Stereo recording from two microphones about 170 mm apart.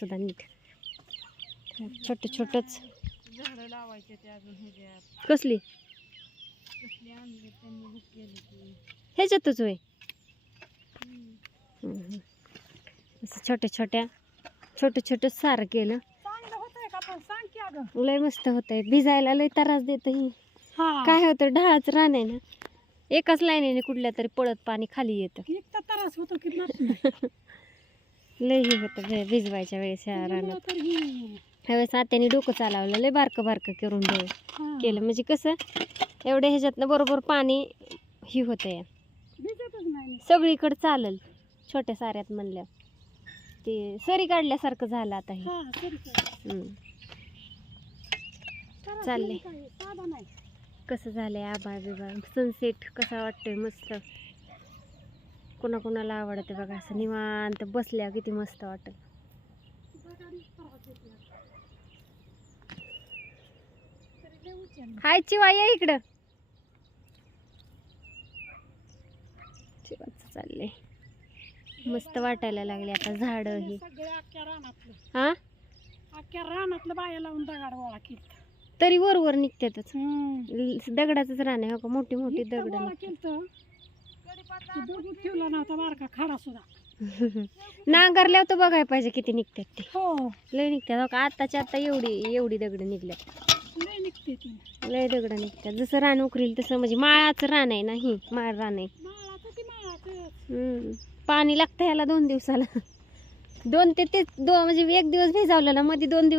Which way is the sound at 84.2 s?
80° left.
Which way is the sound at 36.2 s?
Centre (ahead or behind).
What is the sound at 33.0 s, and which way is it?
Speech, 25° left (ahead or behind).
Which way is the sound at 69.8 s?
10° left (ahead or behind).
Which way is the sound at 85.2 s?
65° right (ahead or behind).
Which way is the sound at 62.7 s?
25° right (ahead or behind).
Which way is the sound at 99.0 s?
30° right (ahead or behind).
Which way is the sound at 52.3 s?
5° right (ahead or behind).